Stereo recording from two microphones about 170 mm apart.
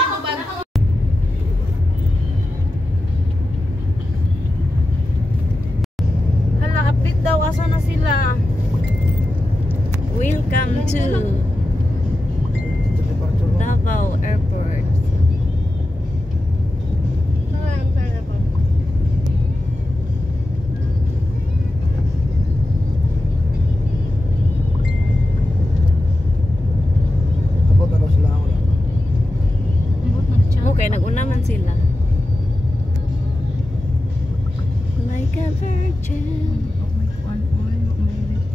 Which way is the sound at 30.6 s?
45° left (ahead or behind).